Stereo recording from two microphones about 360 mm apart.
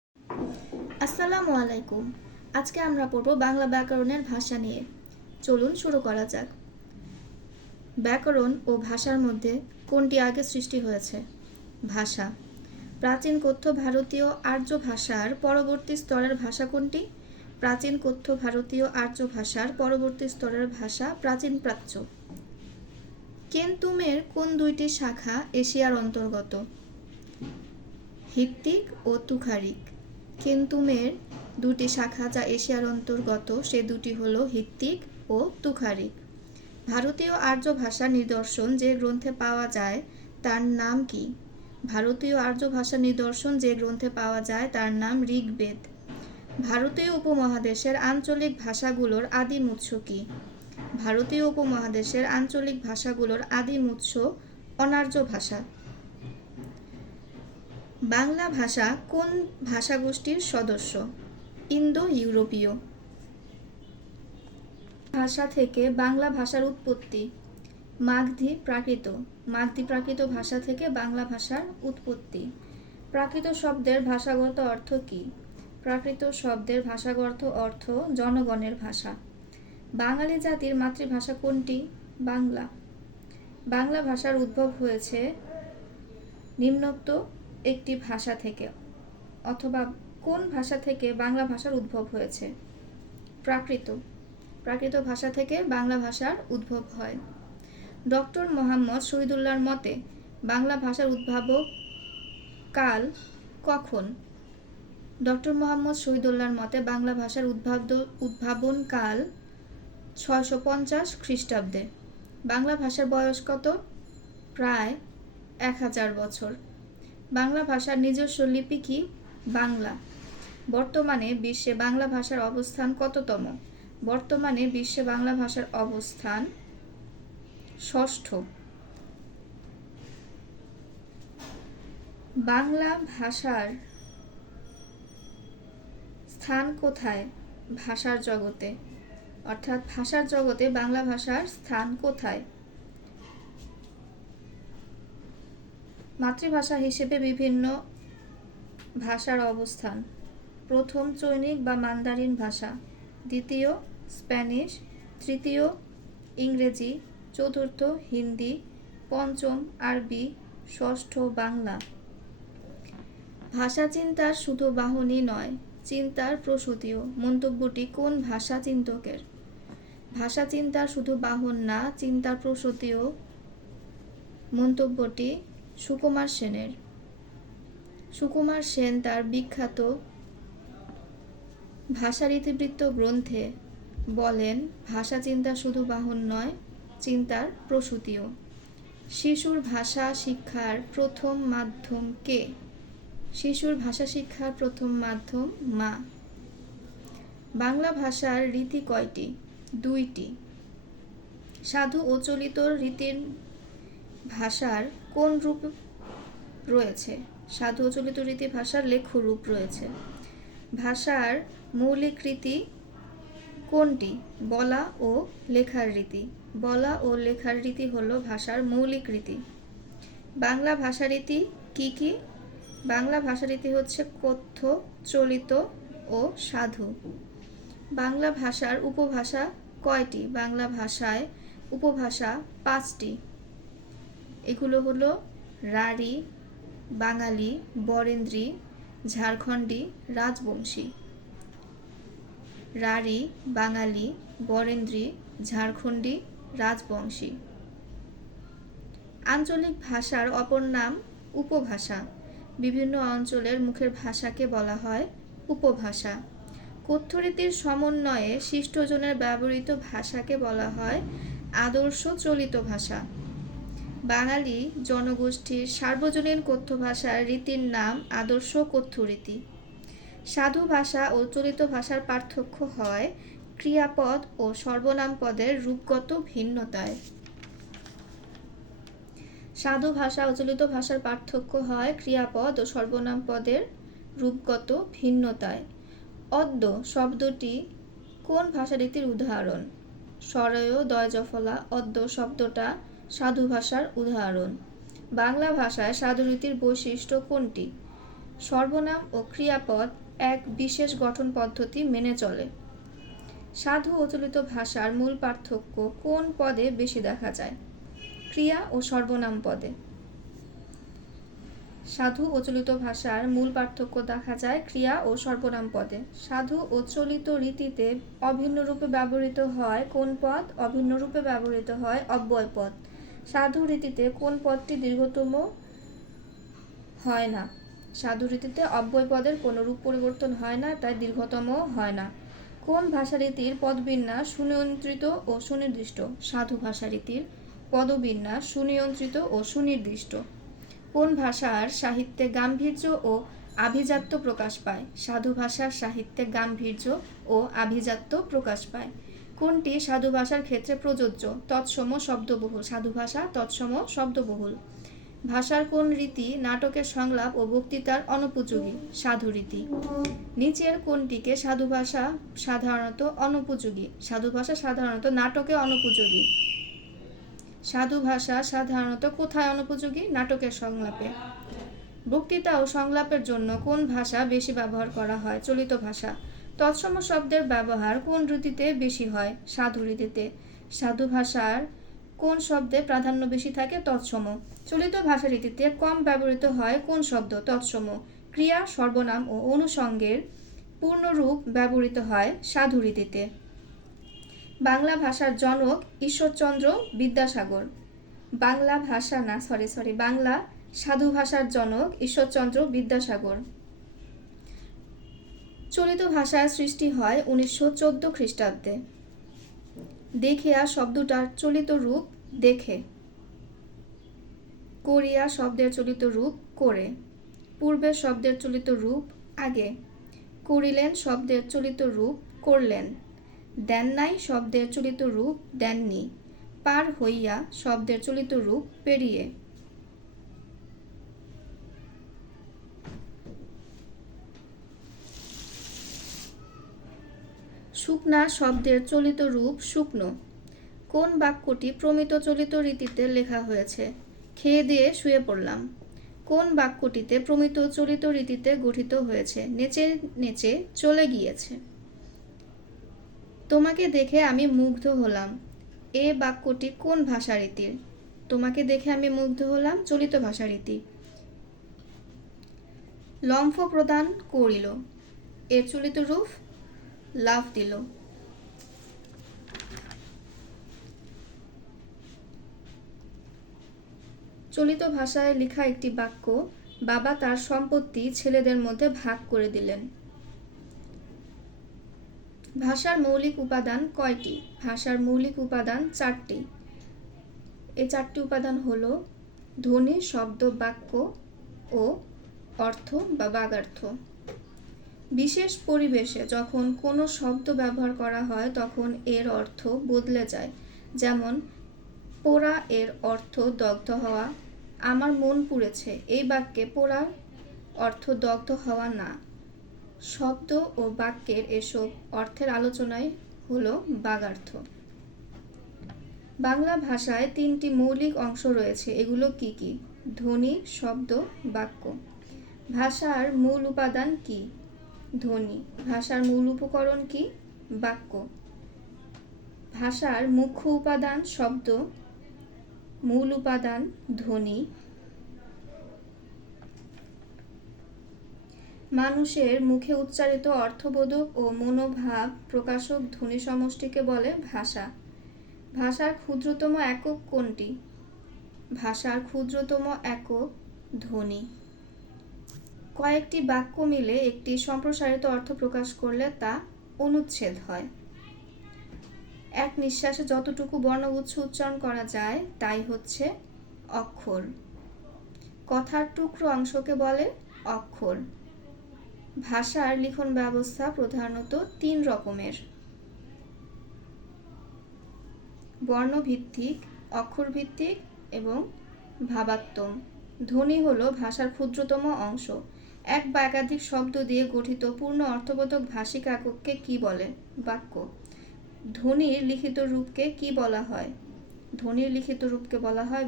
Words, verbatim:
আসসালামু আলাইকুম। আজকে আমরা পড়ব বাংলা ব্যাকরণের ভাষা নিয়ে। চলুন শুরু করা যাক। ব্যাকরণ ও ভাষার মধ্যে কোনটি আগে সৃষ্টি হয়েছে? ভাষা। প্রাচীন কথ্য ভারতীয় আর্য ভাষার পরবর্তী স্তরের ভাষা কোনটি? প্রাচীন কথ্য ভারতীয় আর্য ভাষার পরবর্তী স্তরের ভাষা প্রাচীন প্রাচ্য। কেনতুমের কোন দুইটি শাখা এশিয়ার অন্তর্গত? হিত্তিক ও তুখারিক। কেনতুমের দুটি শাখা যা এশিয়ার অন্তর্গত সে দুটি হল হিত্তিক ও তুখারিক। ভারতীয় আর্য ভাষা নিদর্শন যে গ্রন্থে পাওয়া যায় তার নাম কি? ভারতীয় আর্য ভাষা নিদর্শন যে গ্রন্থে পাওয়া যায় তার নাম ঋগ্বেদ। ভারতীয় উপমহাদেশের আঞ্চলিক ভাষাগুলোর আদিম উৎস কি? ভারতীয় উপমহাদেশের আঞ্চলিক ভাষাগুলোর আদিম উৎস অনার্য ভাষা। বাংলা ভাষা কোন ভাষাগোষ্ঠীর সদস্য? ইন্দো ইউরোপীয়। ভাষা থেকে বাংলা ভাষার উৎপত্তি। মাগধী প্রাকৃত। মাগধী প্রাকৃত ভাষা থেকে বাংলা ভাষার উৎপত্তি। প্রাকৃত শব্দের ভাষাগত অর্থ কি? প্রাকৃত শব্দের ভাষাগত অর্থ জনগণের ভাষা। বাঙালি জাতির মাতৃভাষা কোনটি? বাংলা। বাংলা ভাষার উদ্ভব হয়েছে নিম্নোক্ত একটি ভাষা থেকে, অথবা কোন ভাষা থেকে বাংলা ভাষার উদ্ভব হয়েছে? প্রাকৃত। প্রাকৃত ভাষা থেকে বাংলা ভাষার উদ্ভব হয়। ডক্টর মোহাম্মদ শহীদুল্লাহর মতে বাংলা ভাষার উদ্ভাবক কাল কখন? ডক্টর মোহাম্মদ শহীদুল্লাহর মতে বাংলা ভাষার উদ্ভাবন কাল ছয়শো পঞ্চাশ খ্রিস্টাব্দে। বাংলা ভাষার বয়স কত? প্রায় এক হাজার বছর। বাংলা ভাষার নিজস্ব লিপি কি? বাংলা। বর্তমানে বিশ্বে বাংলা ভাষার অবস্থান কততম? বর্তমানে বিশ্বে বাংলা ভাষার অবস্থান ষষ্ঠ। বাংলা ভাষার স্থান কোথায় ভাষার জগতে? অর্থাৎ ভাষার জগতে বাংলা ভাষার স্থান কোথায়? মাতৃভাষা হিসেবে বিভিন্ন ভাষার অবস্থান। প্রথম চৈনিক বা মান্দারিন ভাষা, দ্বিতীয় স্প্যানিশ, তৃতীয় ইংরেজি, চতুর্থ হিন্দি, পঞ্চম আরবি, ষষ্ঠ বাংলা। ভাষা চিন্তার শুধু বাহনই নয়, চিন্তার প্রসূতিও। মন্তব্যটি কোন ভাষা চিন্তকের? ভাষা চিন্তার শুধু বাহন না, চিন্তার প্রসূতিও মন্তব্যটি সুকুমার সেনের। সুকুমার সেন তার বিখ্যাত ভাষার ইতিবৃত্ত গ্রন্থে বলেন, ভাষা চিন্তা শুধু বাহন নয়, চিন্তার প্রসূতিও। শিশুর ভাষা শিক্ষার প্রথম মাধ্যম কে? শিশুর ভাষা শিক্ষার প্রথম মাধ্যম মা। বাংলা ভাষার রীতি কয়টি? দুইটি। সাধু ও চলিত রীতির ভাষার কোন রূপ রয়েছে? সাধু ও চলিত রীতি ভাষার লেখ্য রূপ রয়েছে। ভাষার মৌলিক রীতি কোনটি? বলা ও লেখার রীতি। বলা ও লেখার রীতি হলো ভাষার মৌলিক রীতি। বাংলা ভাষারীতি কি কি? বাংলা ভাষারীতি হচ্ছে কথ্য, চলিত ও সাধু। বাংলা ভাষার উপভাষা কয়টি? বাংলা ভাষায় উপভাষা পাঁচটি। এগুলো হলো রাঢ়ী, বাঙালি, বরেন্দ্রী, ঝাড়খণ্ডী, রাজবংশী। রাঢ়ী, বাঙালি, বরেন্দ্রী, ঝাড়খণ্ডী, রাজবংশী। আঞ্চলিক ভাষার অপর নাম উপভাষা। বিভিন্ন অঞ্চলের মুখের ভাষাকে বলা হয় উপভাষা। কথ্যরীতির সমন্বয়ে শিষ্টজনের ব্যবহৃত ভাষাকে বলা হয় আদর্শ চলিত ভাষা। বাঙালি জনগোষ্ঠীর সার্বজনীন কথ্য ভাষার রীতির নাম আদর্শ কথ্যরীতি। সাধু ভাষা ও চলিত ভাষার পার্থক্য হয় ক্রিয়াপদ ও সর্বনাম পদের রূপগত ভিন্নতায়। সাধু ভাষা ও চলিত ভাষার পার্থক্য হয় ক্রিয়াপদ ও সর্বনাম পদের রূপগত ভিন্নতায়। অদ্য শব্দটি কোন ভাষারীতির উদাহরণ? সরয় দয় জফলা অদ্য শব্দটা সাধু ভাষার উদাহরণ। বাংলা ভাষায় সাধুরীতির বৈশিষ্ট্য কোনটি? সর্বনাম ও ক্রিয়াপদ এক বিশেষ গঠন পদ্ধতি মেনে চলে। সাধু ও চলিত ভাষার মূল পার্থক্য কোন পদে বেশি দেখা যায়? ক্রিয়া ও সর্বনাম পদে। সাধু ও চলিত ভাষার মূল পার্থক্য দেখা যায় ক্রিয়া ও সর্বনাম পদে। সাধু ও চলিত রীতিতে অভিন্ন রূপে ব্যবহৃত হয় কোন পদ? অভিন্ন রূপে ব্যবহৃত হয় অব্যয় পদ। সাধু রীতিতে কোন পদটি দীর্ঘতম হয় না? সাধু রীতিতে অব্যয় পদের কোনো রূপ পরিবর্তন হয় না, তাই দীর্ঘতম হয় না। কোন ভাষারীতির পদবিন্যাস সুনিয়ন্ত্রিত ও সুনির্দিষ্ট? সাধু ভাষারীতির পদবিন্যাস সুনিয়ন্ত্রিত ও সুনির্দিষ্ট। কোন ভাষার সাহিত্যে গাম্ভীর্য ও আভিজাত্য প্রকাশ পায়? সাধু ভাষার সাহিত্যে গাম্ভীর্য ও আভিজাত্য প্রকাশ পায়। কোনটি সাধু ভাষার ক্ষেত্রে প্রযোজ্য? তৎসম শব্দবহুল। সাধু ভাষা তৎসম শব্দবহুল। ভাষার কোন রীতি নাটকের সংলাপ ও বক্তৃতার অনুপযোগী? সাধু রীতি। নিচের কোনটিকে সাধু ভাষা সাধারণত অনুপযোগী? সাধু ভাষা সাধারণত নাটকে অনুপযোগী। সাধু ভাষা সাধারণত কোথায় অনুপযোগী? নাটকের সংলাপে। বক্তৃতা ও সংলাপের জন্য কোন ভাষা বেশি ব্যবহার করা হয়? চলিত ভাষা। তৎসম শব্দের ব্যবহার কোন রীতিতে বেশি হয়? সাধু রীতিতে। সাধু ভাষার কোন শব্দে প্রাধান্য বেশি থাকে? তৎসম। চলিত ভাষা রীতিতে কম ব্যবহৃত হয় কোন শব্দ? তৎসম। ক্রিয়া, সর্বনাম ও অনুষঙ্গের পূর্ণরূপ ব্যবহৃত হয় সাধু রীতিতে। বাংলা ভাষার জনক ঈশ্বরচন্দ্র বিদ্যাসাগর। বাংলা ভাষা না সরি সরি বাংলা সাধু ভাষার জনক ঈশ্বরচন্দ্র বিদ্যাসাগর। চলিত ভাষার সৃষ্টি হয় উনিশশো চোদ্দ খ্রিস্টাব্দে। দেখিয়া শব্দটার চলিত রূপ দেখে। করিয়া শব্দের চলিত রূপ করে। পূর্বের শব্দের চলিত রূপ আগে। করিলেন শব্দের চলিত রূপ করলেন। দেন নাই শব্দের চলিত রূপ দেননি। পার হইয়া শব্দের চলিত রূপ পেরিয়ে। শুকনা শব্দের চলিত রূপ শুকনো। কোন বাক্যটি প্রমিত চলিত রীতিতে লেখা হয়েছে? খেয়ে দিয়ে শুয়ে পড়লাম। কোন বাক্যটিতে প্রমিত চলিত রীতিতে গঠিত হয়েছে? নেচে নেচে চলে গিয়েছে। তোমাকে দেখে আমি মুগ্ধ হলাম। এ বাক্যটি কোন ভাষারীতির? তোমাকে দেখে আমি মুগ্ধ হলাম চলিত ভাষারীতি। লম্ফ প্রদান করিল। এর চলিত রূপ লাফ দিল। চলিত ভাষায় লেখা একটি বাক্য, বাবা তার সম্পত্তি ছেলেদের মধ্যে ভাগ করে দিলেন। ভাষার মৌলিক উপাদান কয়টি? ভাষার মৌলিক উপাদান চারটি। এই চারটি উপাদান হলো ধ্বনি, শব্দ, বাক্য ও অর্থ বা বাগার্থ। বিশেষ পরিবেশে যখন কোনো শব্দ ব্যবহার করা হয় তখন এর অর্থ বদলে যায়। যেমন পোড়া এর অর্থ দগ্ধ হওয়া। আমার মন পুড়েছে এই বাক্যে পোড়া অর্থ দগ্ধ হওয়া না। শব্দ ও বাক্যের এসব অর্থের আলোচনায় হলো বাগার্থ। বাংলা ভাষায় তিনটি মৌলিক অংশ রয়েছে, এগুলো কি কি? ধ্বনি, শব্দ, বাক্য। ভাষার মূল উপাদান কি? ধ্বনি। ভাষার মূল উপকরণ কি? বাক্য। ভাষার মুখ্য উপাদান শব্দ, মূল উপাদান ধ্বনি। মানুষের মুখে উচ্চারিত অর্থবোধক ও মনোভাব প্রকাশক ধ্বনি সমষ্টিকে বলে ভাষা। ভাষার ক্ষুদ্রতম একক কোনটি? ভাষার ক্ষুদ্রতম একক ধ্বনি। কয়েকটি বাক্য মিলে একটি সম্প্রসারিত অর্থ প্রকাশ করলে তা অনুচ্ছেদ হয়। এক নিঃশ্বাসে যতটুকু বর্ণগুচ্ছ উচ্চারণ করা যায় তাই হচ্ছে অক্ষর। কথার টুকরো অংশকে বলে অক্ষর। ভাষার লিখন ব্যবস্থা প্রধানত তিন রকমের: বর্ণভিত্তিক, অক্ষরভিত্তিক এবং ভাবাত্মক। ধ্বনি হলো ভাষার ক্ষুদ্রতম অংশ। এক বা একাধিক শব্দ দিয়ে গঠিত পূর্ণ অর্থবোধক ভাষিক একককে কি বলে? বাক্য। ধ্বনির লিখিত রূপকে কি বলা হয়? ধ্বনির লিখিত রূপকে বলা হয়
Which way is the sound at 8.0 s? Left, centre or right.
Right.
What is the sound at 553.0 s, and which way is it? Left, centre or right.
A woman's voice, right.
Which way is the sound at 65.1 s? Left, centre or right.
Right.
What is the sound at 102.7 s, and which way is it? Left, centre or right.
A child's voice, right.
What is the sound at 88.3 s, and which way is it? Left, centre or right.
A woman's voice, right.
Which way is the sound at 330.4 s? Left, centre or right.
Right.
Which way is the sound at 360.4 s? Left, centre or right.
Right.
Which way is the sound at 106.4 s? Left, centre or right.
Right.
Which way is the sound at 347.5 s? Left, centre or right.
Right.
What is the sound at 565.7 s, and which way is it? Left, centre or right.
A woman's voice, right.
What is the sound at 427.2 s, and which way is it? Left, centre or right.
A woman's voice, right.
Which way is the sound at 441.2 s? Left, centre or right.
Right.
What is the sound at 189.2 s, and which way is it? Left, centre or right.
Speech, right.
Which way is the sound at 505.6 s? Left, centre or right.
Right.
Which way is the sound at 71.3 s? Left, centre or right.
Right.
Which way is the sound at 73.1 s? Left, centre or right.
Right.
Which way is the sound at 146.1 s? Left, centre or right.
Right.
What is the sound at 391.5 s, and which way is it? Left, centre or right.
A woman's voice, right.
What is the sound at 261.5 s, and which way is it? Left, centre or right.
A woman's voice, right.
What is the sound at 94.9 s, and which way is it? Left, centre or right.
A woman's voice, right.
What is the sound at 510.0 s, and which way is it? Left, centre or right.
A woman's voice, right.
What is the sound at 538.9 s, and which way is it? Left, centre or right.
Speech, right.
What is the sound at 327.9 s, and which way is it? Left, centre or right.
A woman's voice, right.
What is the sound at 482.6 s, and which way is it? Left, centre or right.
A woman's voice, right.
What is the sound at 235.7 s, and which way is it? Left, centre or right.
A woman's voice, right.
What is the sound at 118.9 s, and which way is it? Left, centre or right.
A woman's voice, right.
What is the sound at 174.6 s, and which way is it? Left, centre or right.
Speech, right.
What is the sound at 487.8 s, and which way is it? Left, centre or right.
A woman's voice, right.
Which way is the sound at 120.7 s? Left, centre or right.
Right.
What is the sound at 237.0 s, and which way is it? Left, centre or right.
A woman's voice, right.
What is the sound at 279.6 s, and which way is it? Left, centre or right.
A woman's voice, right.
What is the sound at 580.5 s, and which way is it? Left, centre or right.
A woman's voice, right.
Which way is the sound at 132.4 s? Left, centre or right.
Right.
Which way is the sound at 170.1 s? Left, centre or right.
Right.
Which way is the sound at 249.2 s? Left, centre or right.
Right.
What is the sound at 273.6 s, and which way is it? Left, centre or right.
A woman's voice, right.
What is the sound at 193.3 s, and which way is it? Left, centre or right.
A woman's voice, right.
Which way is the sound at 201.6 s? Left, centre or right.
Right.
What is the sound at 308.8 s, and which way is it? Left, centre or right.
Speech, right.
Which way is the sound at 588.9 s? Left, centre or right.
Right.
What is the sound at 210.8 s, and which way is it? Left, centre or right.
A woman's voice, right.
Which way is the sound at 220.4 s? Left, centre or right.
Right.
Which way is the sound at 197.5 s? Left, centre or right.
Right.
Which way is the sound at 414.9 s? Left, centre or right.
Right.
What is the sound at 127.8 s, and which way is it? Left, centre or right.
A woman's voice, right.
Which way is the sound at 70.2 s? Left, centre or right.
Right.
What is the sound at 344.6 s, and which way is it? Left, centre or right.
A woman's voice, right.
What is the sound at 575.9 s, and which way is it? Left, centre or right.
A woman's voice, right.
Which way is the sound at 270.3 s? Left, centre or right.
Right.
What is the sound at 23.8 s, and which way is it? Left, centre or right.
A woman's voice, right.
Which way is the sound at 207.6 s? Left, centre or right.
Right.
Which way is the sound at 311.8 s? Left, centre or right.
Right.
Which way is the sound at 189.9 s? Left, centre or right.
Right.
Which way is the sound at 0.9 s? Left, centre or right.
Right.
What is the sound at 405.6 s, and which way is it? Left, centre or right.
A woman's voice, right.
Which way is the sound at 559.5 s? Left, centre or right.
Right.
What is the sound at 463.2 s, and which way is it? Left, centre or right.
A woman's voice, right.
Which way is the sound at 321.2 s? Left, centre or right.
Right.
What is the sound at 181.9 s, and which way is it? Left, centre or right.
Speech, right.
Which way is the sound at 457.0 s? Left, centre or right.
Right.